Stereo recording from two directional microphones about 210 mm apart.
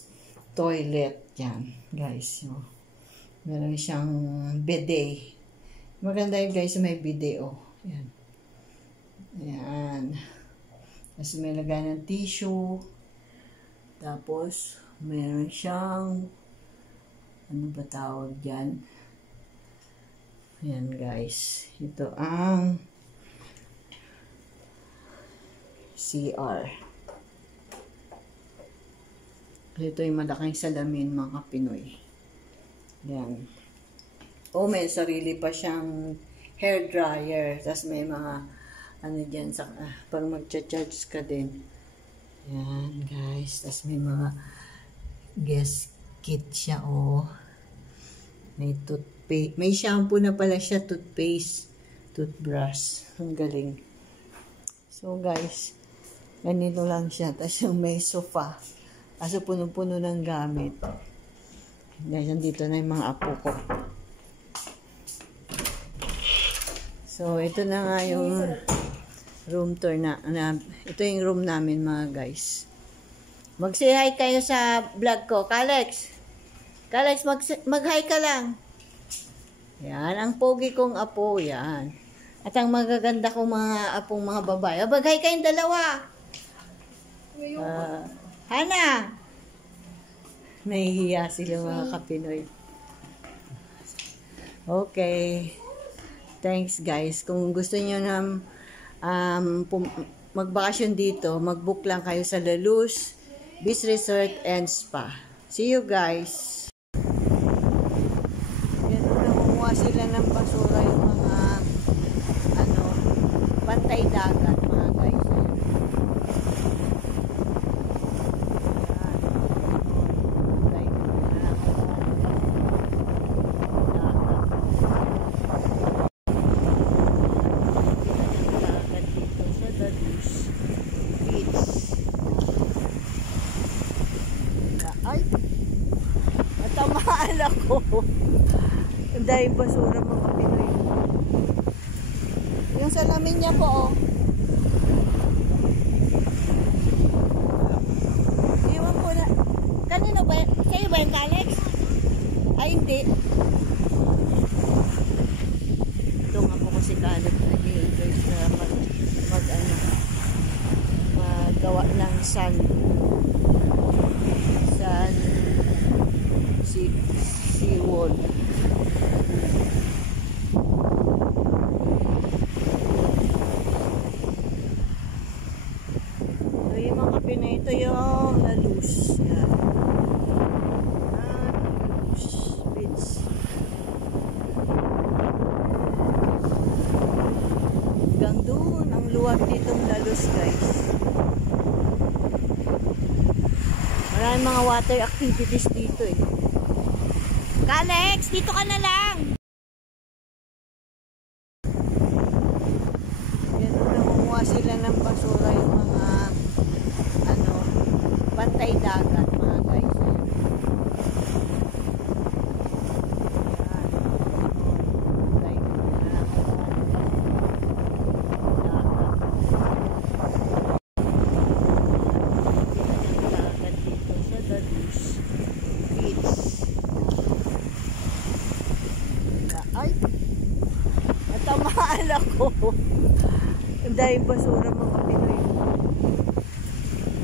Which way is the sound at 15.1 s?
10° right (ahead or behind).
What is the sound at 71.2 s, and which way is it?
A woman's voice, 5° right (ahead or behind).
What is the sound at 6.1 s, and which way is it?
Speech, 5° right (ahead or behind).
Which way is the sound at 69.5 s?
5° right (ahead or behind).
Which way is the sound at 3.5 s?
Centre (ahead or behind).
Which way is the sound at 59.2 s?
Centre (ahead or behind).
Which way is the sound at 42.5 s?
5° right (ahead or behind).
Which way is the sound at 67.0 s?
10° right (ahead or behind).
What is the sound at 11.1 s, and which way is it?
Speech, centre (ahead or behind).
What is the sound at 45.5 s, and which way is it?
Speech, centre (ahead or behind).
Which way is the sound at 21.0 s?
10° left (ahead or behind).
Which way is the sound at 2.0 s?
10° right (ahead or behind).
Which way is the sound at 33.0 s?
5° right (ahead or behind).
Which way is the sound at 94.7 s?
Centre (ahead or behind).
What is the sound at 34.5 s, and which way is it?
A woman's voice, 10° right (ahead or behind).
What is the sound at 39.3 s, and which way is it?
Speech, 10° right (ahead or behind).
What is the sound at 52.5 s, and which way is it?
Speech, centre (ahead or behind).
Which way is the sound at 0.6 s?
5° right (ahead or behind).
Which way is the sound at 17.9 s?
15° right (ahead or behind).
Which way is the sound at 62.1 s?
20° left (ahead or behind).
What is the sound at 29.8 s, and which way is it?
Speech, centre (ahead or behind).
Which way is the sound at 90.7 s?
5° right (ahead or behind).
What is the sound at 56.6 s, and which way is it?
Speech, 15° right (ahead or behind).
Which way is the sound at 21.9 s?
Centre (ahead or behind).